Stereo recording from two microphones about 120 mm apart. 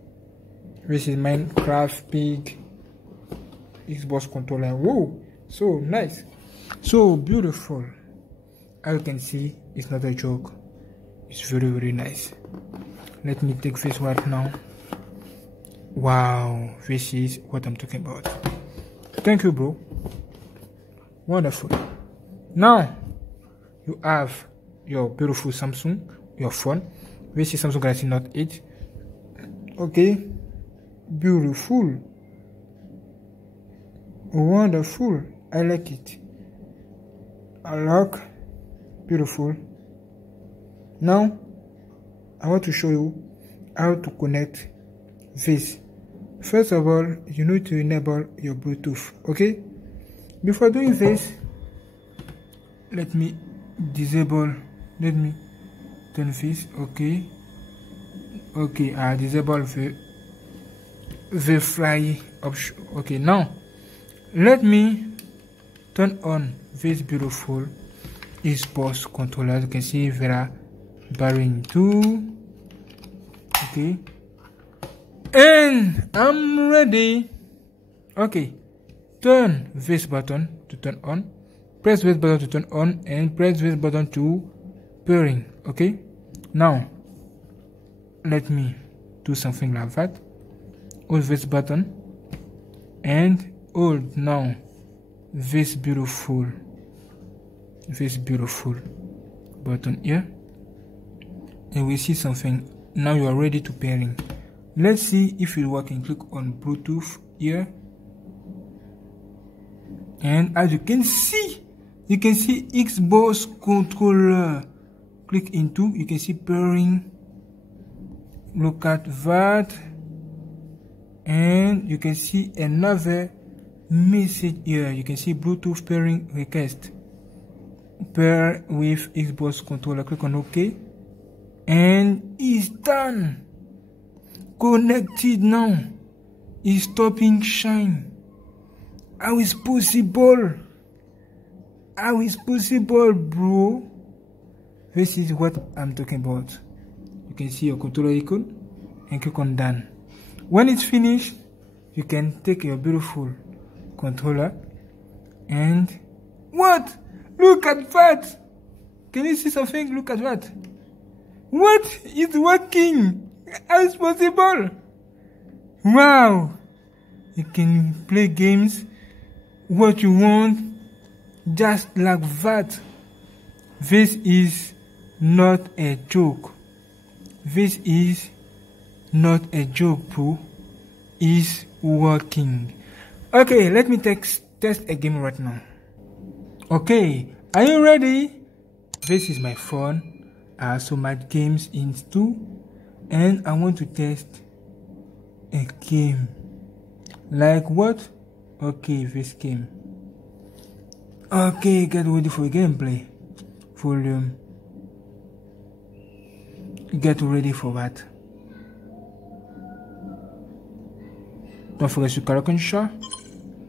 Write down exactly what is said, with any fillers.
This is Minecraft big Xbox controller. Whoa, so nice, so beautiful. As you can see, it's not a joke. It's very very nice. Let me take this right now. Wow, this is what I'm talking about. Thank you, bro. Wonderful. Now you have your beautiful Samsung, your phone. This is Samsung Galaxy Note eight. Okay, beautiful, wonderful. I like it. I like, beautiful. Now I want to show you how to connect this. First of all, you need to enable your Bluetooth. Okay, before doing this, let me disable, let me turn this. Okay, okay, I disable the the fly option. Okay, now let me turn on this beautiful Xbox controller. As you can see, there are bearing two. Okay, and I'm ready. Okay, turn this button to turn on, press this button to turn on, and press this button to pairing. Okay, now let me do something like that. Hold this button and hold now this beautiful this beautiful button here, and we see something. Now you are ready to pairing. Let's see if it working. Click on Bluetooth here, and as you can see, you can see Xbox controller. Click into, you can see pairing. Look at that, and you can see another message here. You can see Bluetooth pairing request, pair with Xbox controller. Click on OK, and it's done. Connected now. It's stopping shine. How is possible? How is possible, bro? This is what I'm talking about. You can see your controller icon and click on done. When it's finished, you can take your beautiful controller and what? Look at that! Can you see something? Look at that! What? It's working! How is possible? Wow! You can play games what you want just like that. This is not a joke. This is not a joke, bro. It's working. Okay, let me text, test a game right now. Okay, are you ready? This is my phone. I have so much games in too, and I want to test a game. Like what? Okay, this game. Okay, get ready for gameplay. Volume. Get ready for that. Don't forget to click on share.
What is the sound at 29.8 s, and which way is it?
Speech, 10° left (ahead or behind).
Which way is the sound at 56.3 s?
15° left (ahead or behind).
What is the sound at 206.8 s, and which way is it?
Speech, 10° left (ahead or behind).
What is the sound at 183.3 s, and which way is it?
Speech, 15° left (ahead or behind).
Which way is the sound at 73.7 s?
20° left (ahead or behind).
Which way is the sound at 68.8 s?
10° left (ahead or behind).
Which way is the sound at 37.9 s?
20° left (ahead or behind).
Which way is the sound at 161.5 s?
10° left (ahead or behind).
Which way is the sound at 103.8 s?
20° left (ahead or behind).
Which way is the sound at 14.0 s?
5° left (ahead or behind).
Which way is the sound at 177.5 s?
5° left (ahead or behind).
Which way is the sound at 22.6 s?
20° left (ahead or behind).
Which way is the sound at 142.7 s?
20° left (ahead or behind).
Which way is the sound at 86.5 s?
20° left (ahead or behind).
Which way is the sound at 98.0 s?
10° left (ahead or behind).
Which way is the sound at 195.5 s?
20° left (ahead or behind).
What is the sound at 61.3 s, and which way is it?
Speech, centre (ahead or behind).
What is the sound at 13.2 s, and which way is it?
Speech, 5° left (ahead or behind).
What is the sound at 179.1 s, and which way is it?
Speech, centre (ahead or behind).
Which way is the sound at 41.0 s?
20° left (ahead or behind).